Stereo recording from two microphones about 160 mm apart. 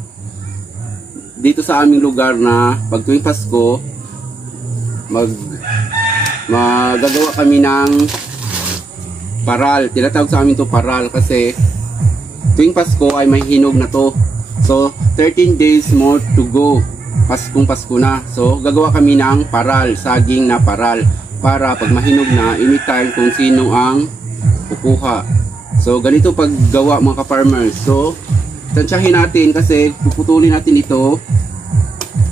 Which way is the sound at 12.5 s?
5° left (ahead or behind).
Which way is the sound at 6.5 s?
15° left (ahead or behind).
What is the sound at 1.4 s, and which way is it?
Speech, 10° left (ahead or behind).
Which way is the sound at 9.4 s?
10° left (ahead or behind).